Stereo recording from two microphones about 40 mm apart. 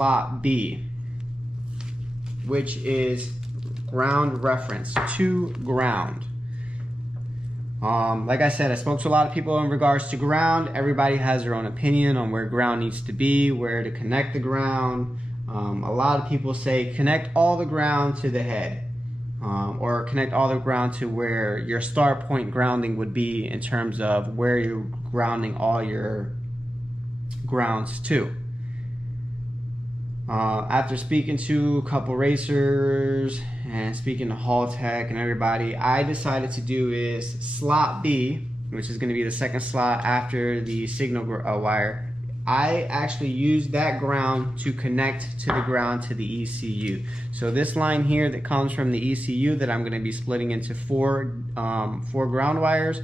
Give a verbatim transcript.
spot B, which is ground reference, to ground. Um, like I said, I spoke to a lot of people in regards to ground. Everybody has their own opinion on where ground needs to be, where to connect the ground. Um, a lot of people say connect all the ground to the head, um, or connect all the ground to where your start point grounding would be in terms of where you're grounding all your grounds to. Uh, after speaking to a couple racers and speaking to Haltech and everybody, I decided to do is slot B, which is going to be the second slot after the signal uh, wire. I actually used that ground to connect to the ground to the E C U. So this line here that comes from the E C U that I'm going to be splitting into four, um, four ground wires,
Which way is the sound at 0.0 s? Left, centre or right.
Right.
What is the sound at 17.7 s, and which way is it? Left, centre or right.
Speech, right.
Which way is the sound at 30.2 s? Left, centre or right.
Right.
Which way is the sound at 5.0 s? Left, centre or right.
Right.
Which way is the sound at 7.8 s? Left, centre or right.
Right.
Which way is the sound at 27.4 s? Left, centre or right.
Right.